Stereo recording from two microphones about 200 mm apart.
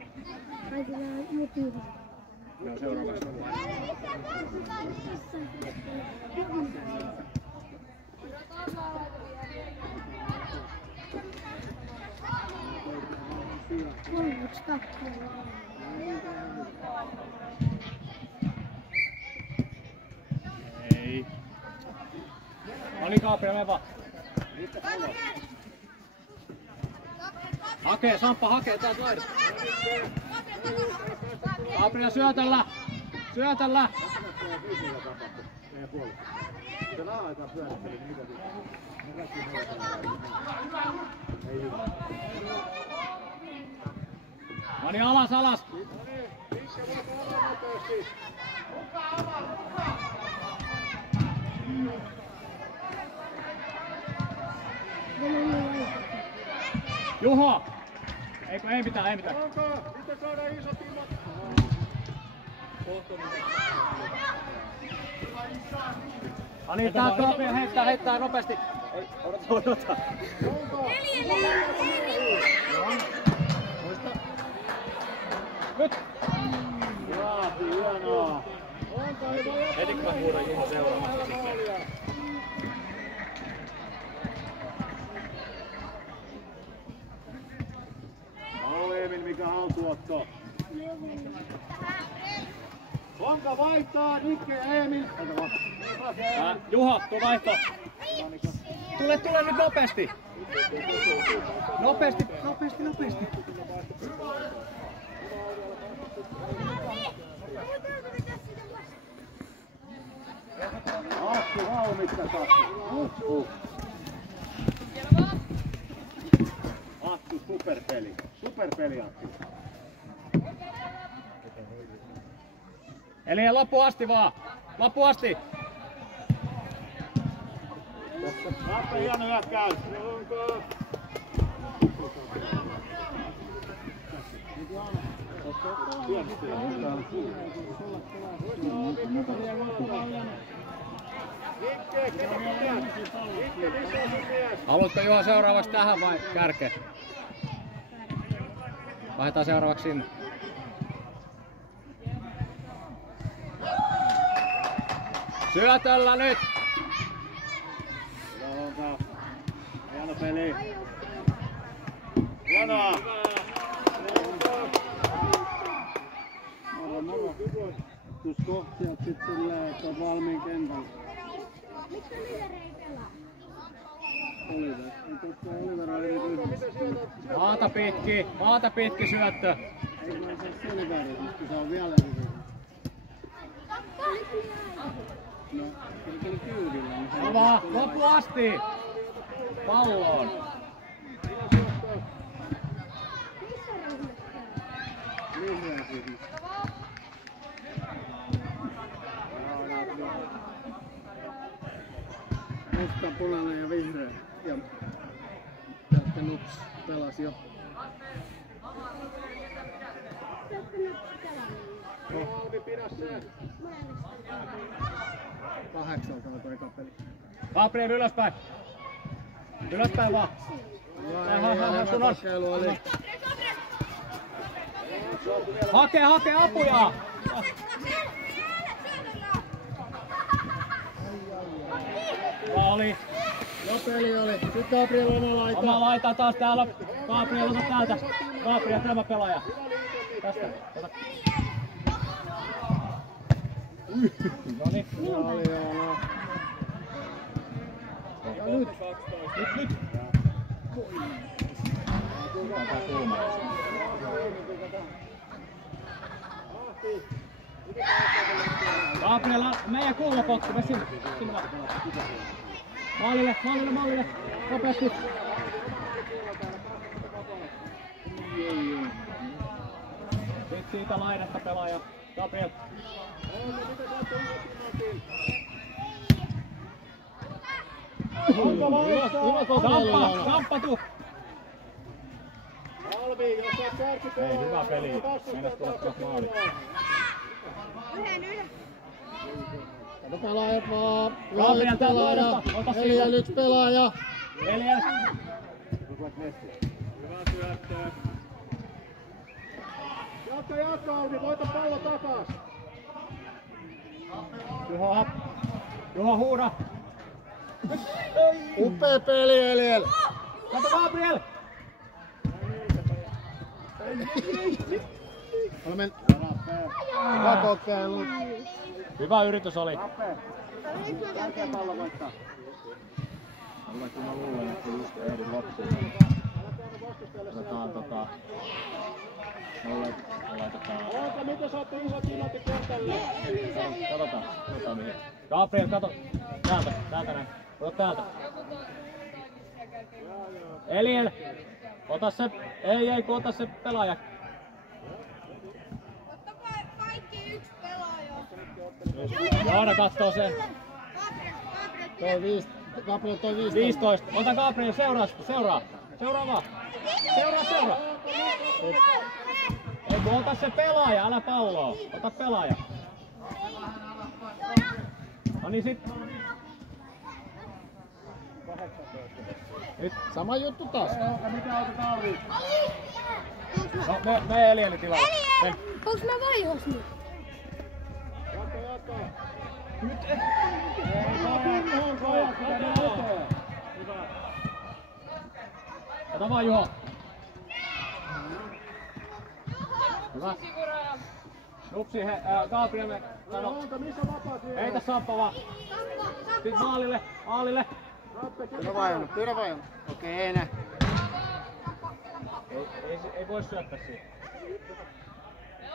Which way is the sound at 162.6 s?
40° right (ahead or behind).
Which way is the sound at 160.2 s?
45° right (ahead or behind).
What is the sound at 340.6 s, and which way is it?
A man's voice, 25° right (ahead or behind).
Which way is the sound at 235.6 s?
35° right (ahead or behind).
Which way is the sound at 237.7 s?
35° right (ahead or behind).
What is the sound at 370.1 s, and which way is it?
Speech, 20° left (ahead or behind).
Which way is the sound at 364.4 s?
5° left (ahead or behind).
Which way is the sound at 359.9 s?
35° right (ahead or behind).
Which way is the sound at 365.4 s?
25° right (ahead or behind).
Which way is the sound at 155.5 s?
55° right (ahead or behind).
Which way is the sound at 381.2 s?
40° right (ahead or behind).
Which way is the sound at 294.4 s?
45° right (ahead or behind).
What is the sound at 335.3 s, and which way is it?
Speech, 30° right (ahead or behind).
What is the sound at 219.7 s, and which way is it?
A man's voice, 45° right (ahead or behind).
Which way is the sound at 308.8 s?
15° left (ahead or behind).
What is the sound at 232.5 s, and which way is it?
Speech, 40° right (ahead or behind).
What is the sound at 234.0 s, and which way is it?
Speech, 50° left (ahead or behind).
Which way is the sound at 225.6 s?
60° right (ahead or behind).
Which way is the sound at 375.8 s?
25° left (ahead or behind).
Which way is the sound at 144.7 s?
55° right (ahead or behind).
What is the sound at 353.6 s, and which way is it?
Speech, 35° right (ahead or behind).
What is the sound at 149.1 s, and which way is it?
Speech, 55° right (ahead or behind).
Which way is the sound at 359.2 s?
10° right (ahead or behind).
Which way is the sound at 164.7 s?
45° right (ahead or behind).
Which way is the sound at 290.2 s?
40° left (ahead or behind).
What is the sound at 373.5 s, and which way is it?
Speech, 20° right (ahead or behind).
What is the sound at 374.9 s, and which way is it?
A child's voice, centre (ahead or behind).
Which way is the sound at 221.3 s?
45° right (ahead or behind).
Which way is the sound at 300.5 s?
55° right (ahead or behind).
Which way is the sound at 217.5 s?
45° right (ahead or behind).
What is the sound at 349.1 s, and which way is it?
Speech, 35° right (ahead or behind).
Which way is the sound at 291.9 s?
45° left (ahead or behind).